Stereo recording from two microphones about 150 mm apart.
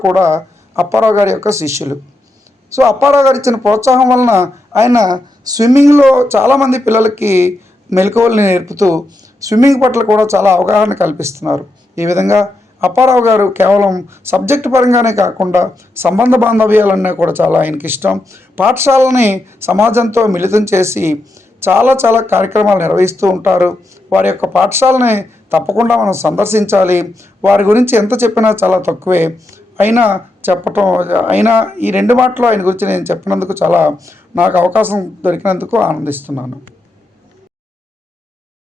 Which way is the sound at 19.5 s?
15° right (ahead or behind).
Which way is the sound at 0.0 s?
20° right (ahead or behind).